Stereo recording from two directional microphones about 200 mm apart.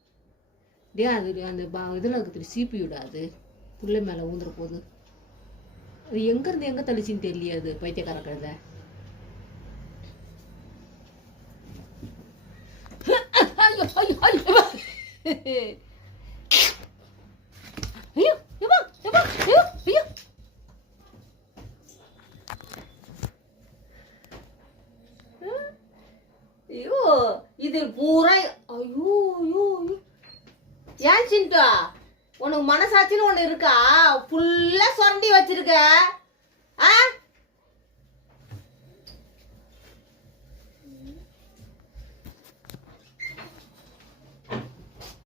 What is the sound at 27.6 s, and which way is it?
A woman's voice, 30° left (ahead or behind).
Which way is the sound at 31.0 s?
20° left (ahead or behind).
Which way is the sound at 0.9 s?
45° left (ahead or behind).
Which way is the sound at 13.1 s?
25° left (ahead or behind).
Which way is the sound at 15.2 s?
20° left (ahead or behind).